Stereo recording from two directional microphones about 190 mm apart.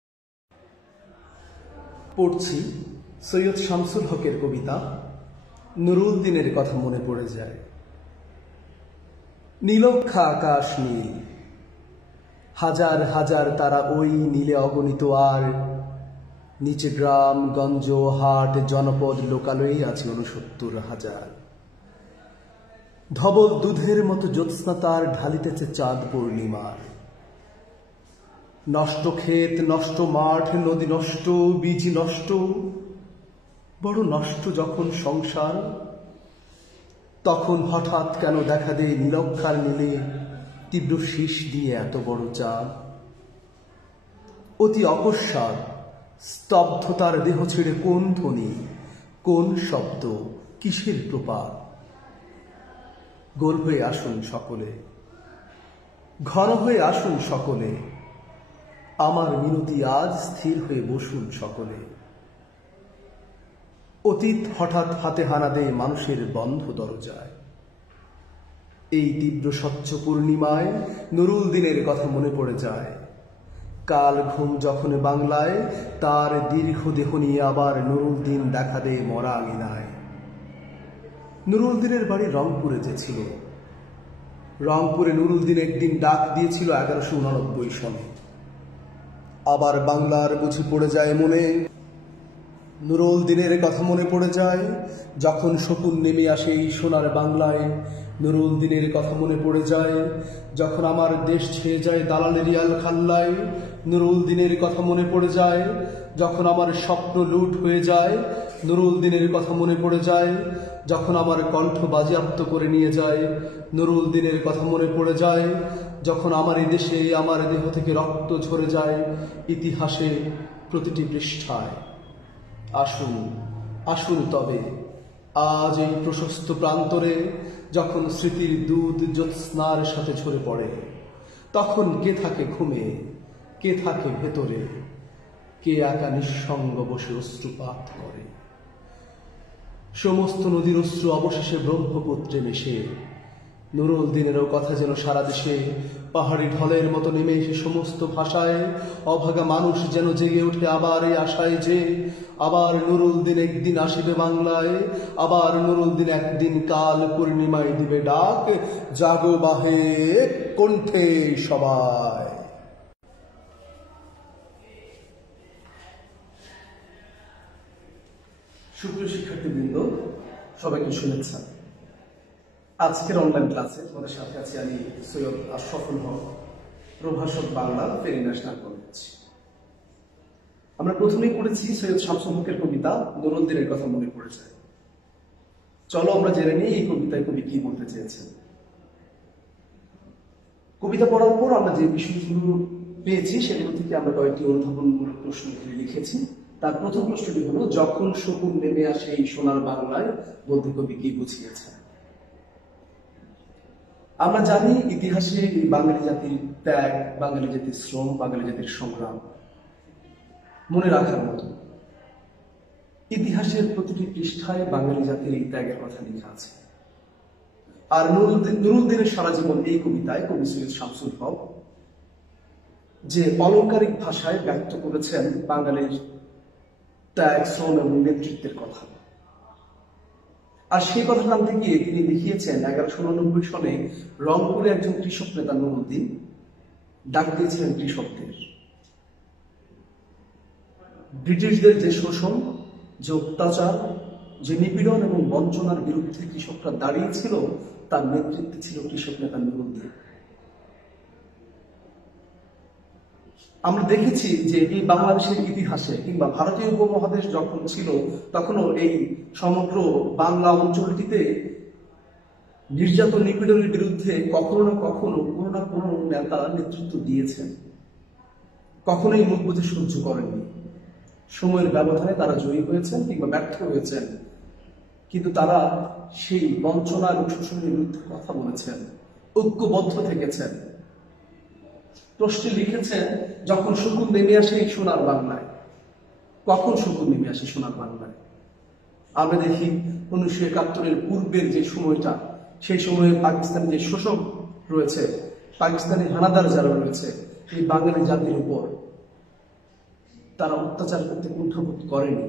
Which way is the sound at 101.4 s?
25° left (ahead or behind).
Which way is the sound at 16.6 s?
20° left (ahead or behind).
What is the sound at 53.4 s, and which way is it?
A man's voice, 15° left (ahead or behind).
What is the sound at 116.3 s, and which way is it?
Mantra, 20° left (ahead or behind).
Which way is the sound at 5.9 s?
15° left (ahead or behind).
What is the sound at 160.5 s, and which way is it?
A man's voice, 20° left (ahead or behind).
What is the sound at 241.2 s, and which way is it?
A man's voice, 15° right (ahead or behind).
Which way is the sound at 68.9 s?
20° left (ahead or behind).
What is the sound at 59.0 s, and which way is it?
A man's voice, 15° left (ahead or behind).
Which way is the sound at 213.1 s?
15° right (ahead or behind).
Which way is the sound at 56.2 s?
15° left (ahead or behind).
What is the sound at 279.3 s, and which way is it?
A man's voice, 10° right (ahead or behind).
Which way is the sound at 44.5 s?
15° left (ahead or behind).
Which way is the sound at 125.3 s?
25° left (ahead or behind).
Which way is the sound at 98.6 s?
30° left (ahead or behind).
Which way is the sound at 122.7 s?
25° left (ahead or behind).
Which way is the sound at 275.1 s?
10° right (ahead or behind).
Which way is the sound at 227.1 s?
15° right (ahead or behind).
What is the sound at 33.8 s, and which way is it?
Speech, 10° left (ahead or behind).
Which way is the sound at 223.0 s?
20° right (ahead or behind).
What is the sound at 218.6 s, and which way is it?
A man's voice, 15° right (ahead or behind).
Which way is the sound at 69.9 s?
15° left (ahead or behind).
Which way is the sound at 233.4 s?
10° right (ahead or behind).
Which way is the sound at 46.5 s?
15° left (ahead or behind).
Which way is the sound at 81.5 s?
15° left (ahead or behind).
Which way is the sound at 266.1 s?
10° right (ahead or behind).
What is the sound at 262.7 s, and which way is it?
A man's voice, 10° right (ahead or behind).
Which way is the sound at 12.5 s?
20° left (ahead or behind).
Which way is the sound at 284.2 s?
25° right (ahead or behind).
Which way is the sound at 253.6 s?
10° right (ahead or behind).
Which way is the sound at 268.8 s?
15° right (ahead or behind).